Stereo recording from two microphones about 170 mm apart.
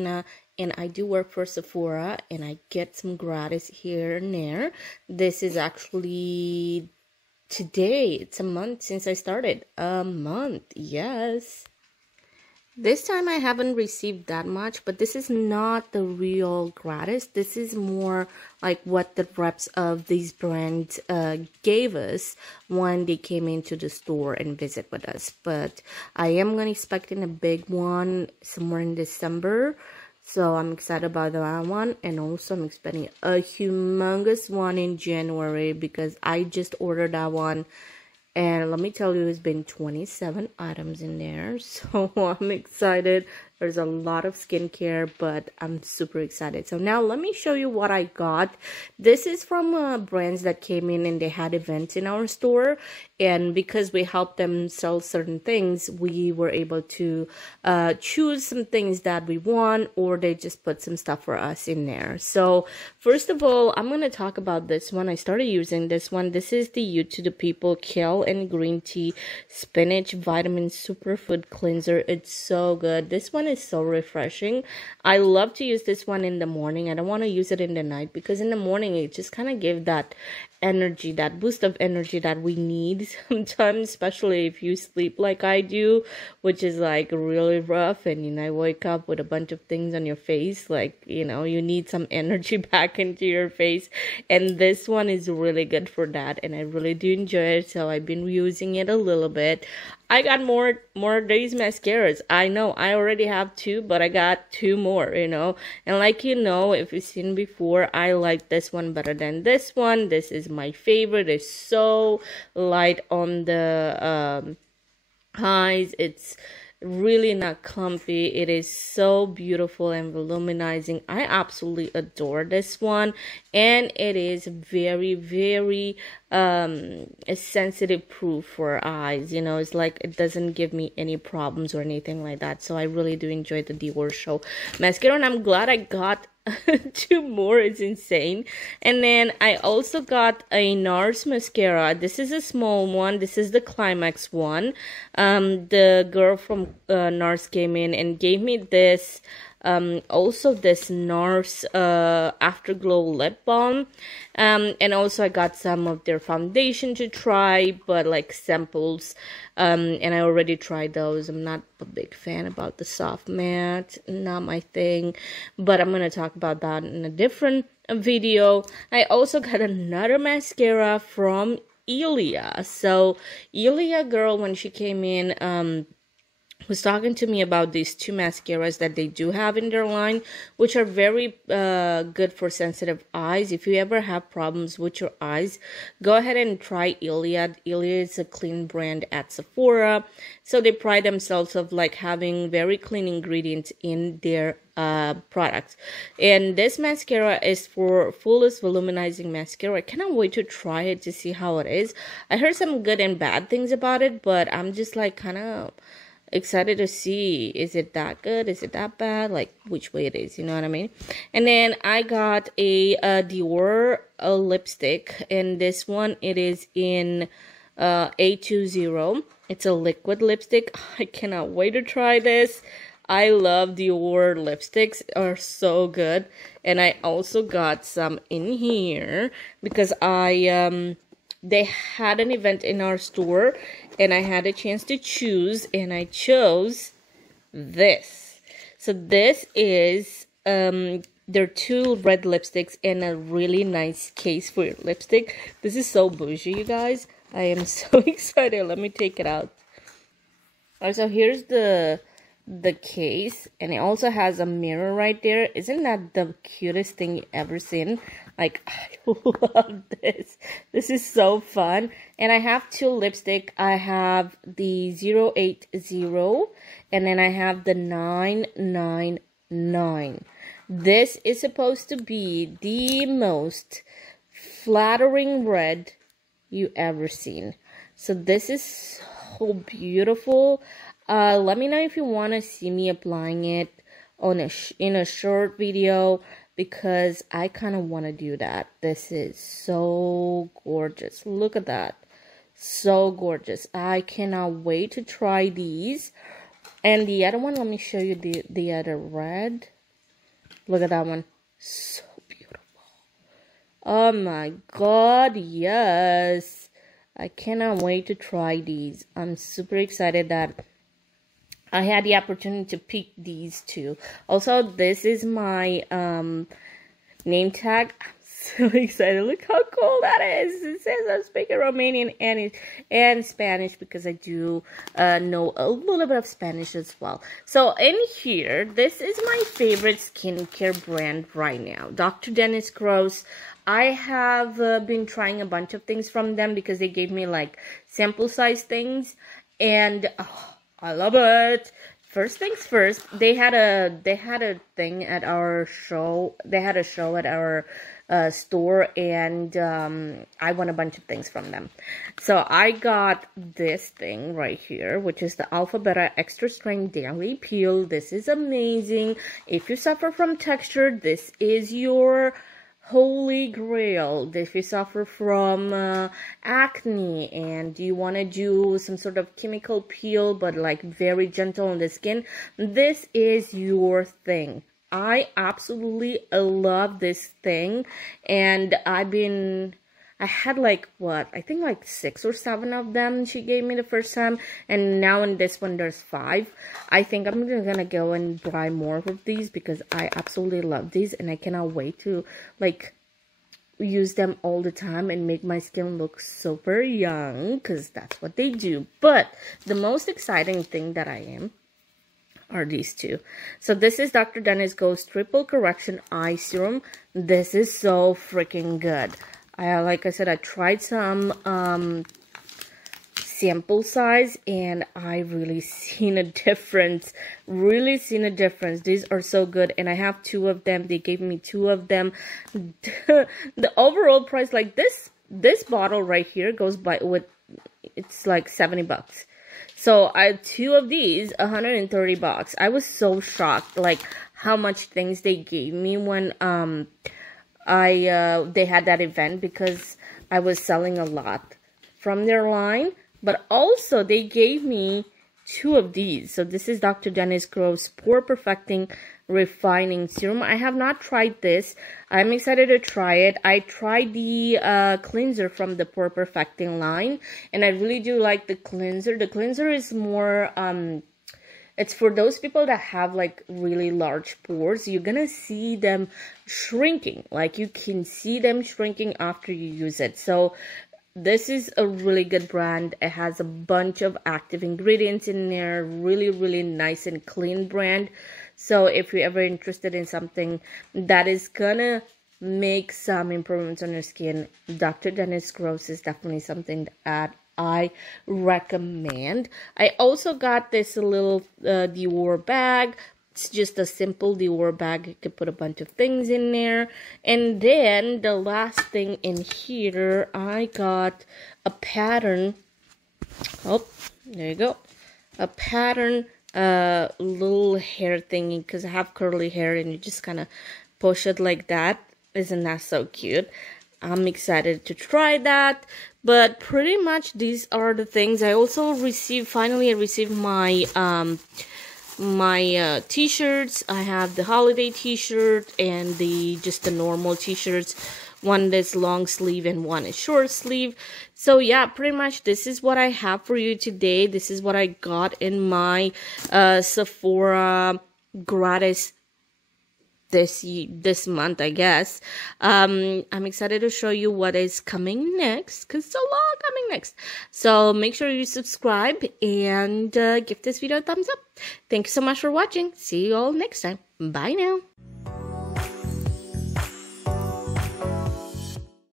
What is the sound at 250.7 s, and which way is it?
A woman's voice, 15° right (ahead or behind).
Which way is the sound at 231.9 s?
Centre (ahead or behind).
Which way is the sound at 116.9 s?
Centre (ahead or behind).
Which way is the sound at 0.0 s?
5° left (ahead or behind).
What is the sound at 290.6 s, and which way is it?
Speech, 10° right (ahead or behind).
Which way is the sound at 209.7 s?
Centre (ahead or behind).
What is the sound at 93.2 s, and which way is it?
Speech, 5° left (ahead or behind).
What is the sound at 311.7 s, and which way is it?
A woman's voice, 15° right (ahead or behind).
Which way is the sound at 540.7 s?
5° left (ahead or behind).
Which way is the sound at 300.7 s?
20° right (ahead or behind).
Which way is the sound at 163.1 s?
Centre (ahead or behind).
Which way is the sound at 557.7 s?
Centre (ahead or behind).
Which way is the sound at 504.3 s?
Centre (ahead or behind).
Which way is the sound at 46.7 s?
5° right (ahead or behind).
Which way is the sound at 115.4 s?
5° left (ahead or behind).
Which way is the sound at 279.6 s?
15° right (ahead or behind).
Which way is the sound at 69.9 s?
5° left (ahead or behind).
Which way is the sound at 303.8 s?
20° right (ahead or behind).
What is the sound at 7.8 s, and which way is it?
Speech, 5° left (ahead or behind).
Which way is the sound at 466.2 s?
15° right (ahead or behind).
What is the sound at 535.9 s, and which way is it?
A woman's voice, 10° left (ahead or behind).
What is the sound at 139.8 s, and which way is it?
Speech, 5° left (ahead or behind).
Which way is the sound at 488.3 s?
10° left (ahead or behind).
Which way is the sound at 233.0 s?
Centre (ahead or behind).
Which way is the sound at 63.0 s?
5° left (ahead or behind).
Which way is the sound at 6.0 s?
30° left (ahead or behind).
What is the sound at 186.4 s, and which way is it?
Speech, centre (ahead or behind).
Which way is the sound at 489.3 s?
10° left (ahead or behind).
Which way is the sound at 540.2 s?
20° left (ahead or behind).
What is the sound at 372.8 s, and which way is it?
Speech, 10° right (ahead or behind).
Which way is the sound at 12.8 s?
Centre (ahead or behind).